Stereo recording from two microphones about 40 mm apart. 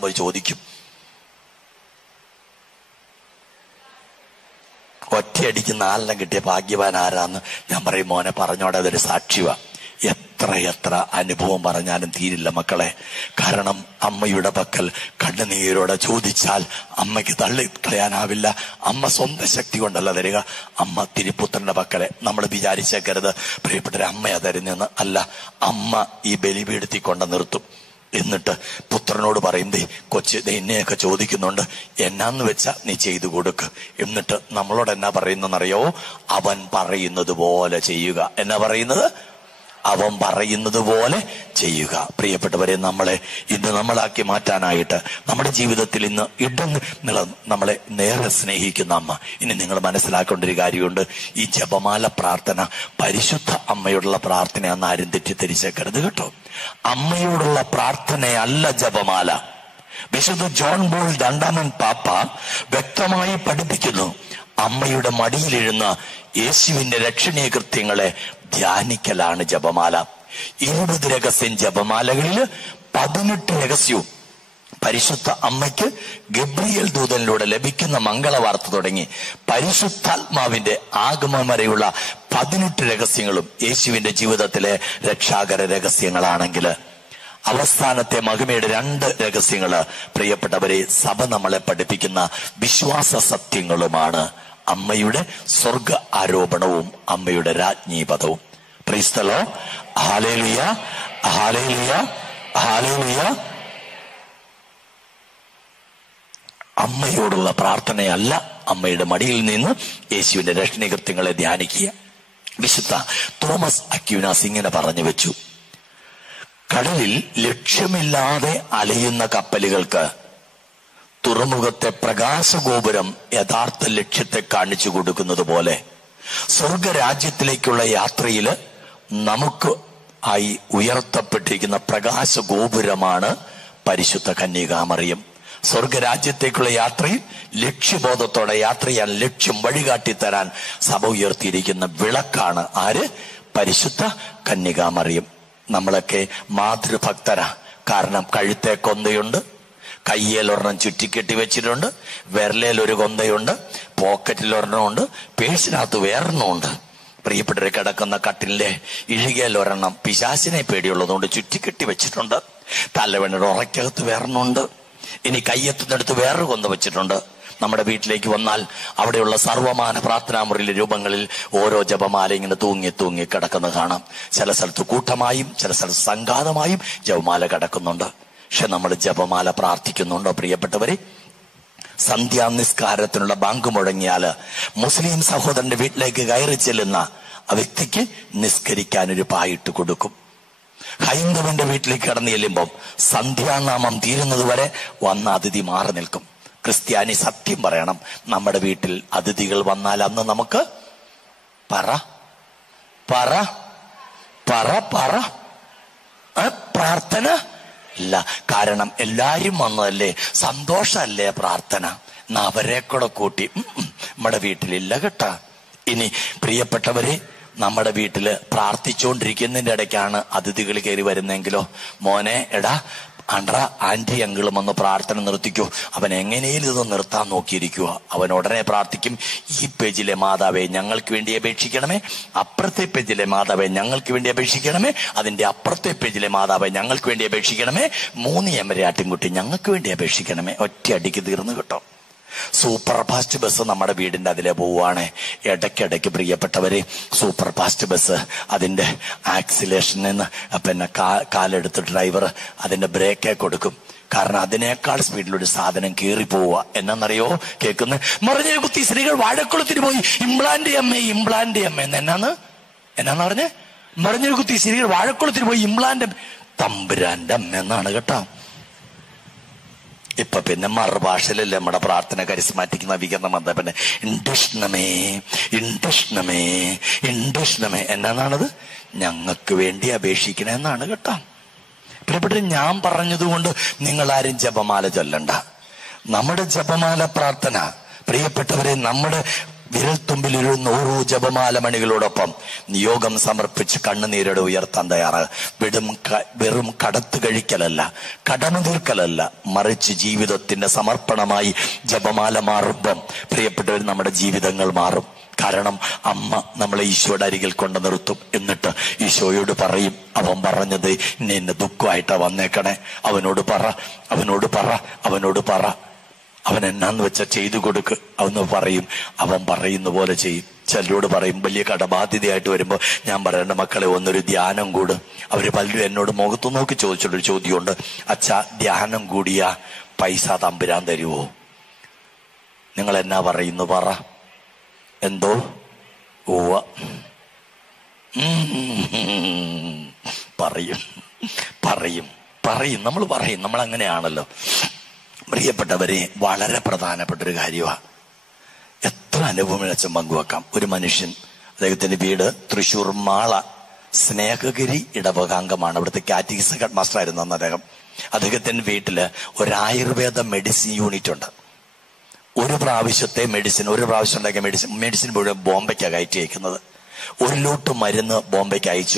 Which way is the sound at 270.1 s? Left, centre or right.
Centre.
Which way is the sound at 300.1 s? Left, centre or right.
Centre.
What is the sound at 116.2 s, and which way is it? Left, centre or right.
A man's voice, centre.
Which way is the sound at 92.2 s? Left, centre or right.
Centre.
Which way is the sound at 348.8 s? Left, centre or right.
Centre.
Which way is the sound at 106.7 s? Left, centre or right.
Centre.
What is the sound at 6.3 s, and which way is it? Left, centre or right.
Speech, centre.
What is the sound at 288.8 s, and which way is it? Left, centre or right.
A man's voice, centre.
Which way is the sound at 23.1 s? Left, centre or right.
Centre.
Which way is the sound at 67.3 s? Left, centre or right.
Centre.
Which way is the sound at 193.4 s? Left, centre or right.
Centre.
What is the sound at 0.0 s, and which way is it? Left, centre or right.
A man's voice, centre.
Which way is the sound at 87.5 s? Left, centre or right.
Centre.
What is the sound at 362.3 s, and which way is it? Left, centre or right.
A man's voice, centre.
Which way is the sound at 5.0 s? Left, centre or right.
Centre.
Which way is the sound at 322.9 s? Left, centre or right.
Centre.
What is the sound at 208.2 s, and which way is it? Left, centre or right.
A man's voice, centre.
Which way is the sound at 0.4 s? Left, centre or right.
Centre.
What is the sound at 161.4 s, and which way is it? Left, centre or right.
A man's voice, centre.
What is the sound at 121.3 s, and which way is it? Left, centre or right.
A man's voice, centre.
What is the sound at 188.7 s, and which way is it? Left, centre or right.
Speech, centre.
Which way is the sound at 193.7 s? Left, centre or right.
Centre.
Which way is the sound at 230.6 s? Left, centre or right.
Centre.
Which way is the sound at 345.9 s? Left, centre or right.
Centre.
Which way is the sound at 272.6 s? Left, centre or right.
Centre.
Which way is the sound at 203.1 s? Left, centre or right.
Centre.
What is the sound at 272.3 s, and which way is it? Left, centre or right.
Speech, centre.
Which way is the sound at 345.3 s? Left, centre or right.
Centre.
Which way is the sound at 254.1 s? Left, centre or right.
Centre.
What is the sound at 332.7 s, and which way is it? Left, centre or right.
Speech, centre.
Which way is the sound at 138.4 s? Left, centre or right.
Centre.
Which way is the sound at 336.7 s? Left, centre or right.
Centre.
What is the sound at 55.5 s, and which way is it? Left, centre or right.
A man's voice, centre.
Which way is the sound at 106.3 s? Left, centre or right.
Left.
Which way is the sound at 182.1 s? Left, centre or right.
Centre.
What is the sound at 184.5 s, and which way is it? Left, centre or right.
Speech, centre.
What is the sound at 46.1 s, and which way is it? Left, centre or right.
A man's voice, centre.